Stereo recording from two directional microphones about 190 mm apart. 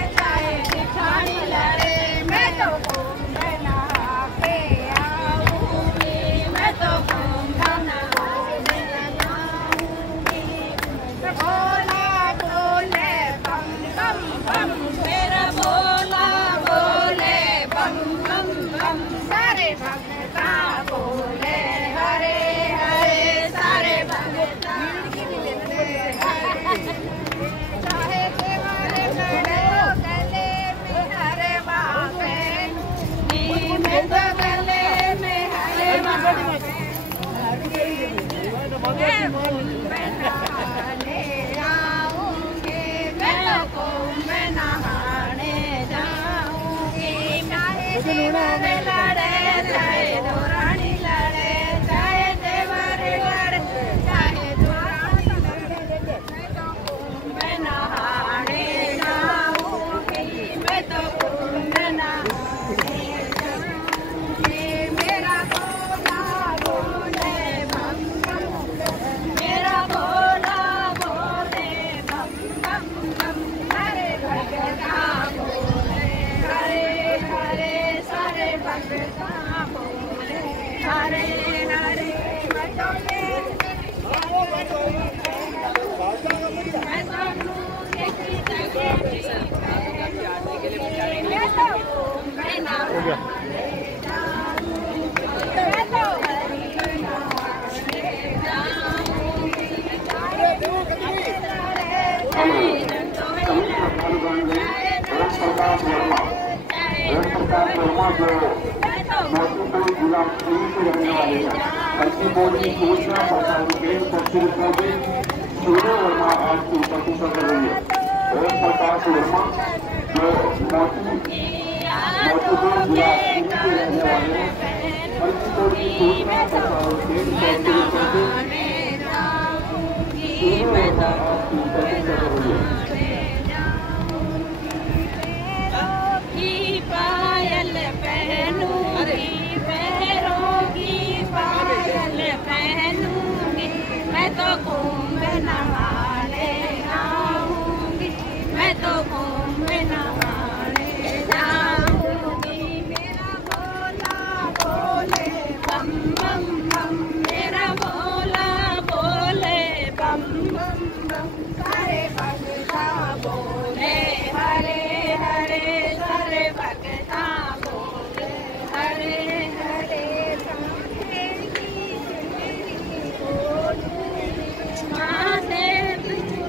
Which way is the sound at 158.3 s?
5° right (ahead or behind).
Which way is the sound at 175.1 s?
5° right (ahead or behind).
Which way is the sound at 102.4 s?
Centre (ahead or behind).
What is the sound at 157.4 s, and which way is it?
Singing, 5° right (ahead or behind).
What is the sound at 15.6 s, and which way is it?
Choir, 25° left (ahead or behind).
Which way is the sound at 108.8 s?
5° right (ahead or behind).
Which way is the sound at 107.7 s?
10° right (ahead or behind).